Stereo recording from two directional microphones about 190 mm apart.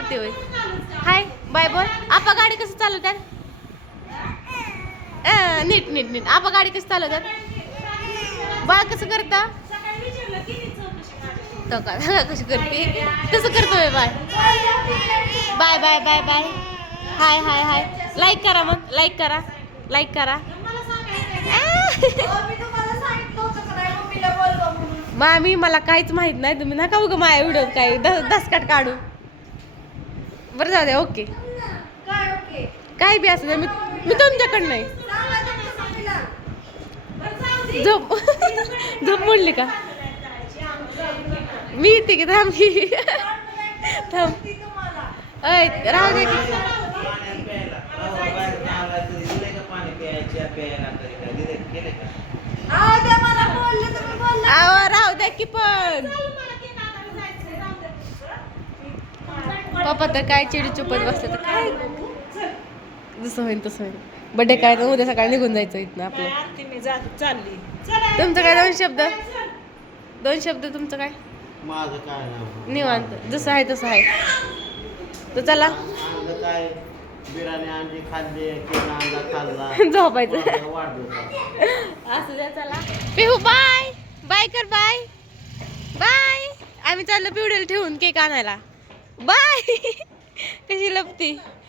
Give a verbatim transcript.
ते होय. Hi bye बोल. आपा गाडी कसं चालवतात? नीट नीट नीट. आपा गाडी कसं चालवतात? बाळ कसं करता? तो का कशी करते तसं करतोय bye. Bye bye bye bye. हाय हाय हाय. लाईक करा मग. लाईक करा. लाईक करा. मामी मला काहीच माहित नाही. तुम्ही नका बघ माझ्या व्हिडिओत काय दसकाट काढू. बरं जाऊ द्या. ओके काय बी असं मी मी तुमच्याकडं नाही. झोप झोप मोडली का? मी येते की थांब की थांब. अय राहू दे की. राहू द्या की पण पप्पा तर काय चिडी चुपत बसलं तर काय जसं होईल तसं होईल. बड्डे काय तर उद्या सकाळी निघून जायचं इथनं आपलं. चालली तुमचं काय? दोन शब्द दोन शब्द तुमचं काय? माझं काय निवांत जसं आहे तसं आहे. तर चला काय बिर्याणी आणली खाल्ली खाल्ला झोपायचं असं द्या. चला पिहू बाय बाय कर. Bye bye. आम्ही चाललो पिवडेल ठेवून केक आणायला. बाय. कशी लपती.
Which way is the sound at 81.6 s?
45° left (ahead or behind).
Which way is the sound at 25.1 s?
15° left (ahead or behind).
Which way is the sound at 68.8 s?
20° left (ahead or behind).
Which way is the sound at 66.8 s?
55° left (ahead or behind).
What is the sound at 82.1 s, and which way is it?
A woman's voice, 35° left (ahead or behind).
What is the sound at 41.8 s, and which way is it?
A woman's voice, 20° left (ahead or behind).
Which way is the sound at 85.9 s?
10° left (ahead or behind).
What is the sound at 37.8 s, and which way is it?
A woman's voice, 25° left (ahead or behind).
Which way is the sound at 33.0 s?
20° left (ahead or behind).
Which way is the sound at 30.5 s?
15° left (ahead or behind).